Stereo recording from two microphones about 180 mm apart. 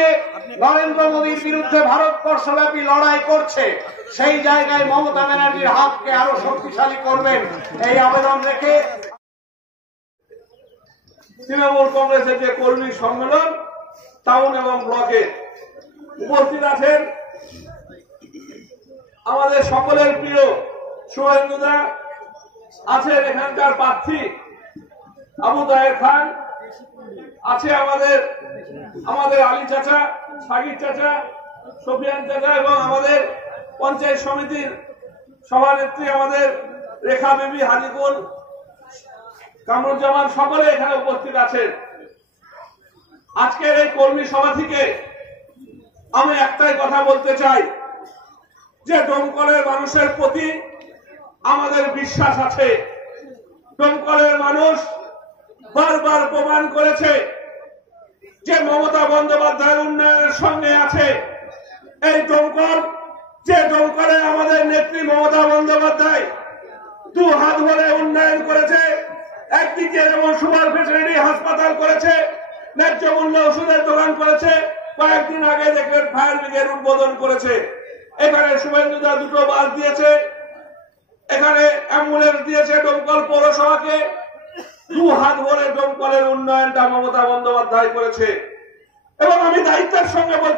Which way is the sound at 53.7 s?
35° left (ahead or behind).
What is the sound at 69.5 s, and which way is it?
A man's voice, 50° left (ahead or behind).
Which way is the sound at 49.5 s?
35° left (ahead or behind).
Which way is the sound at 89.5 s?
30° left (ahead or behind).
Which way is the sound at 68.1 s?
55° left (ahead or behind).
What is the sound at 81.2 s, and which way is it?
A man's voice, 30° left (ahead or behind).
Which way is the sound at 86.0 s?
30° left (ahead or behind).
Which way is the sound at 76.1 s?
30° left (ahead or behind).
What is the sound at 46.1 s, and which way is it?
Speech, 35° left (ahead or behind).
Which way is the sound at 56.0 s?
30° left (ahead or behind).